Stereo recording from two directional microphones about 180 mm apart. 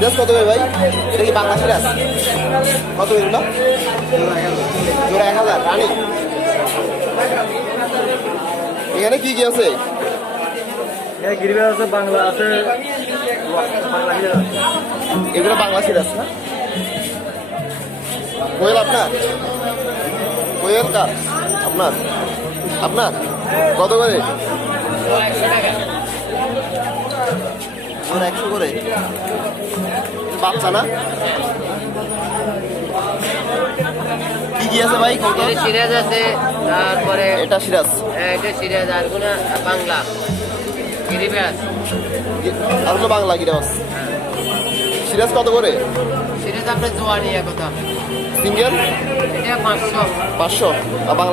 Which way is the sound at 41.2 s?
Centre (ahead or behind).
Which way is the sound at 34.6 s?
Centre (ahead or behind).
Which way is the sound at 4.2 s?
Centre (ahead or behind).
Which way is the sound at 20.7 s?
Centre (ahead or behind).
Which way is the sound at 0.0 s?
Centre (ahead or behind).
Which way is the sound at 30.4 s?
10° right (ahead or behind).